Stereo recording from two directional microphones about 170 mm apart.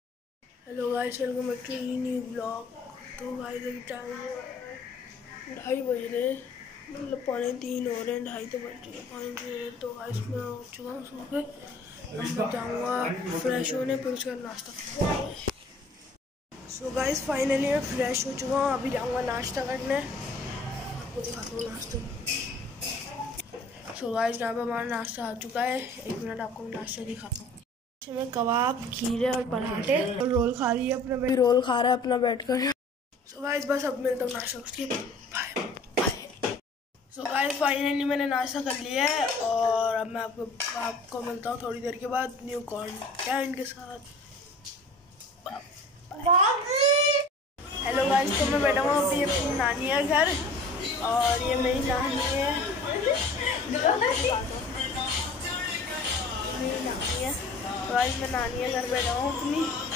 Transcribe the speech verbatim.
Hello guys, welcome back to new blog. तो guys अभी time ढाई बज रहे, मतलब पौने तीन हो रहे हैं, ढाई तो बज रहे हैं, पौने तीन। तो गाइस मैं उठ चुका हूँ सो के, मैं जाऊँगा फ्रेश होने, फिर उसका नाश्ता। सो गाइस फाइनली मैं फ्रेश हो चुका हूँ, अभी जाऊँगा नाश्ता करने, आपको दिखाता हूँ नाश्ता। सो गाइस यहाँ पे हमारा नाश्ता आ चुका है, एक मिनट आपको नाश्ता दिखाता हूँ। मैं कबाब, खीरे और पराठे और रोल खा रही है अपना बैठ रोल खा रहा है अपना बैठ कर। सो गाइस बस अब मिलता हूँ नाश्ता उसके bye bye. So guys finally मैंने नाश्ता कर लिया है और अब मैं आपको आपको मिलता हूँ थोड़ी देर के बाद न्यू कंटेंट के साथ। हेलो गाइस, तो मैं बैठा हूँ अभी अपनी नानी है घर और ये मेरी नानी है, मेरी नानी है। तो आज मैं नानी घर बैठा हूँ अपनी।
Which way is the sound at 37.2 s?
10° right (ahead or behind).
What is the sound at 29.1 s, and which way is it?
A woman's voice, centre (ahead or behind).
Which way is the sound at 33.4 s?
15° right (ahead or behind).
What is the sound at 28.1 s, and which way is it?
Speech, 20° right (ahead or behind).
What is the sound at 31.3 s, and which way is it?
A woman's voice, 20° left (ahead or behind).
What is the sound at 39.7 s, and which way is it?
Music, 5° right (ahead or behind).